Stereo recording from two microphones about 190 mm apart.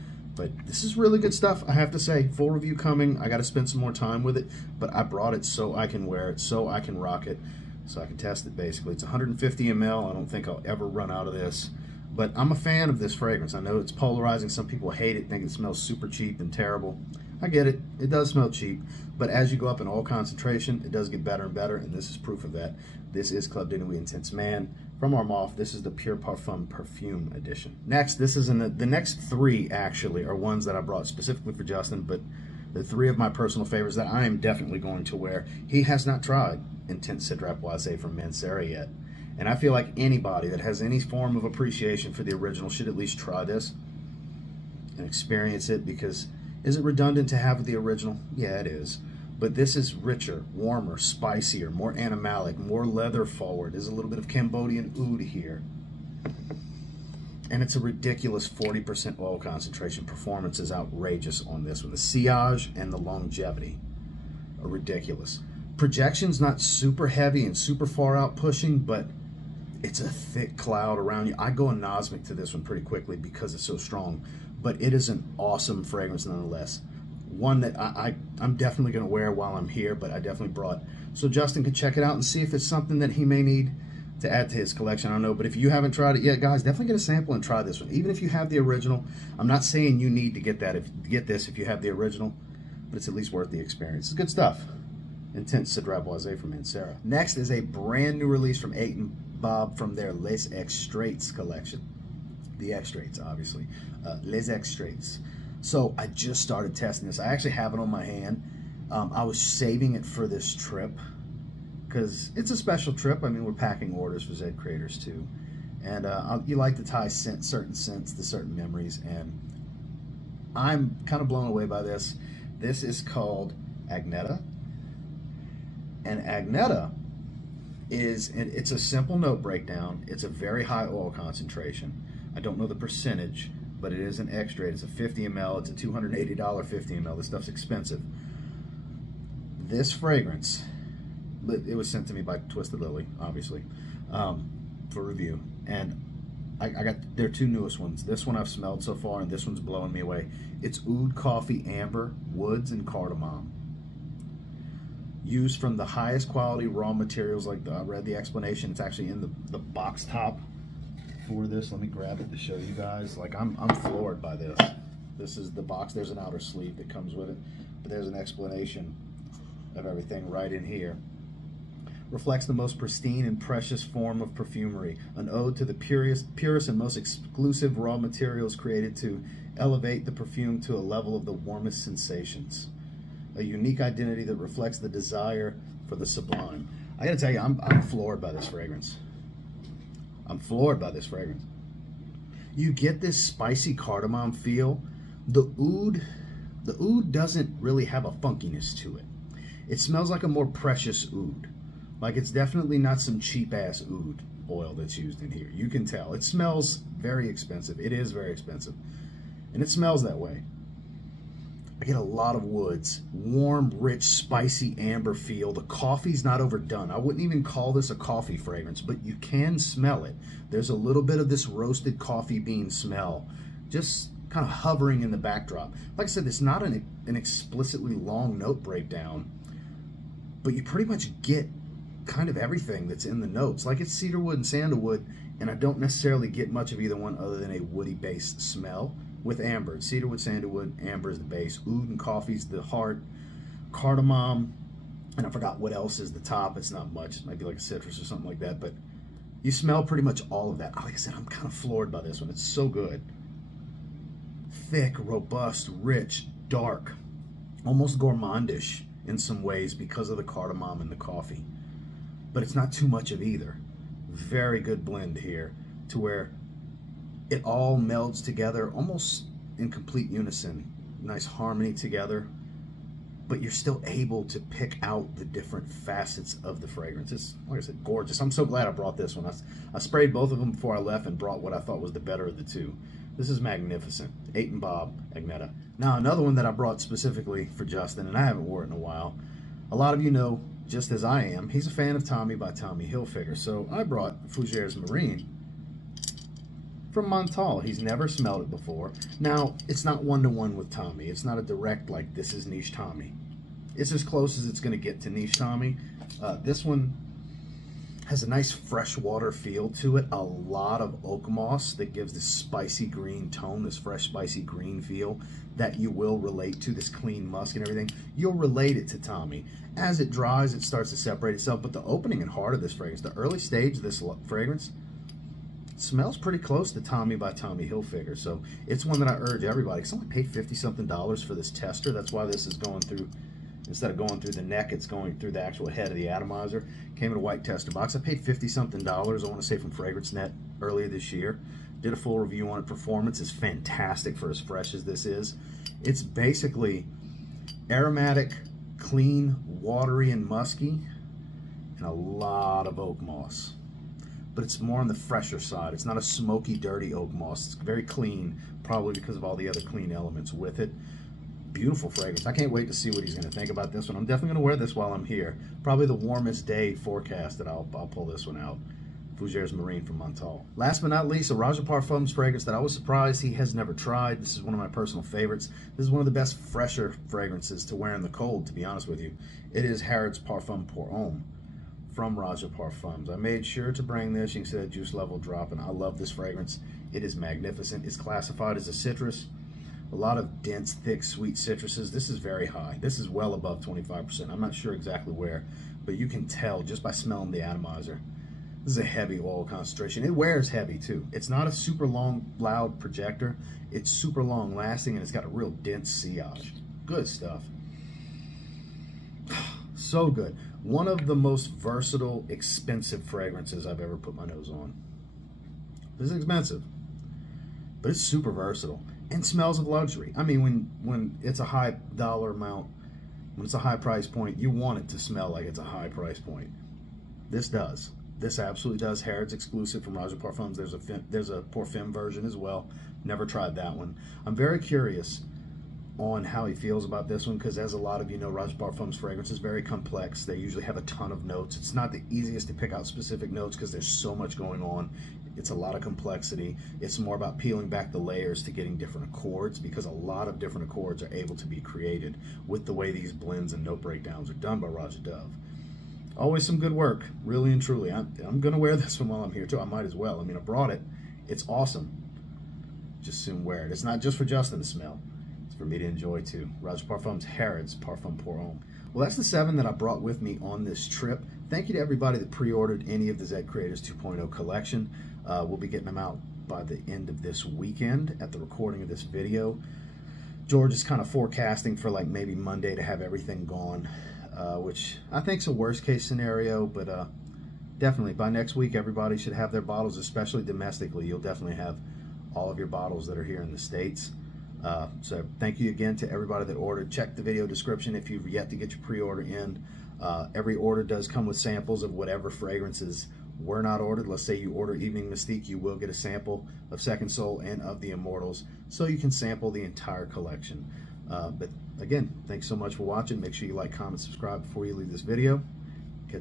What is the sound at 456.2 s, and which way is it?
Speech, 10° left (ahead or behind).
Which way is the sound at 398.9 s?
10° left (ahead or behind).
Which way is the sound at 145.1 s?
15° left (ahead or behind).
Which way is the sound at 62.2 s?
20° left (ahead or behind).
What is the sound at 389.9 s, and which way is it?
Speech, 10° left (ahead or behind).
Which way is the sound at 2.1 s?
15° left (ahead or behind).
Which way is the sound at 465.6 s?
15° left (ahead or behind).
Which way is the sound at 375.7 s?
10° left (ahead or behind).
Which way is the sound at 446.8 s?
10° left (ahead or behind).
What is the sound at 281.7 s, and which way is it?
Speech, 10° left (ahead or behind).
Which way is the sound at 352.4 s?
10° left (ahead or behind).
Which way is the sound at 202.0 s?
10° left (ahead or behind).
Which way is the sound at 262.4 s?
15° left (ahead or behind).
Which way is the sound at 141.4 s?
15° left (ahead or behind).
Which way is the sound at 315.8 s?
15° left (ahead or behind).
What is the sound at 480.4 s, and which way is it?
Speech, 10° left (ahead or behind).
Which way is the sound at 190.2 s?
10° left (ahead or behind).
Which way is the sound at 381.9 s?
15° left (ahead or behind).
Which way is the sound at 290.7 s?
10° left (ahead or behind).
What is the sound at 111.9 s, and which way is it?
Speech, 10° left (ahead or behind).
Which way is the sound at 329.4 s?
20° left (ahead or behind).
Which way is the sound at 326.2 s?
10° left (ahead or behind).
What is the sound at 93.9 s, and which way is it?
Speech, 20° left (ahead or behind).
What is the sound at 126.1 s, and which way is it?
Speech, 15° left (ahead or behind).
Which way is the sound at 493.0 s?
10° left (ahead or behind).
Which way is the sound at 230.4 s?
15° left (ahead or behind).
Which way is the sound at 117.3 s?
15° left (ahead or behind).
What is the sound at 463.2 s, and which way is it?
Speech, 15° left (ahead or behind).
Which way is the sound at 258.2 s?
15° left (ahead or behind).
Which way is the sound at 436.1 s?
10° left (ahead or behind).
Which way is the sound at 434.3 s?
15° left (ahead or behind).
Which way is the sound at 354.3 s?
10° left (ahead or behind).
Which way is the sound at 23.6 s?
15° left (ahead or behind).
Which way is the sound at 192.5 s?
10° left (ahead or behind).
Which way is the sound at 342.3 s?
15° left (ahead or behind).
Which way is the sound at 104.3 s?
15° left (ahead or behind).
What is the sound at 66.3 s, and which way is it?
Speech, 15° left (ahead or behind).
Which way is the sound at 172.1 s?
10° left (ahead or behind).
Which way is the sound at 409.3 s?
10° left (ahead or behind).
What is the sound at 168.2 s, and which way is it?
Speech, 25° left (ahead or behind).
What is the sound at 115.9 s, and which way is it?
Speech, 10° left (ahead or behind).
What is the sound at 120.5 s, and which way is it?
Speech, 15° left (ahead or behind).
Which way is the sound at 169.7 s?
35° left (ahead or behind).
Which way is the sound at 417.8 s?
15° left (ahead or behind).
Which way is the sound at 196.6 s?
10° left (ahead or behind).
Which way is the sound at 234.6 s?
15° left (ahead or behind).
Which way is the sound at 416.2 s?
10° left (ahead or behind).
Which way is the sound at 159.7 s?
5° right (ahead or behind).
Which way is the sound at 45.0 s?
15° left (ahead or behind).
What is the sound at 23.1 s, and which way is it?
A man's voice, 10° left (ahead or behind).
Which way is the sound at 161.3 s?
25° right (ahead or behind).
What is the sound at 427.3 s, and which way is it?
Speech, 15° left (ahead or behind).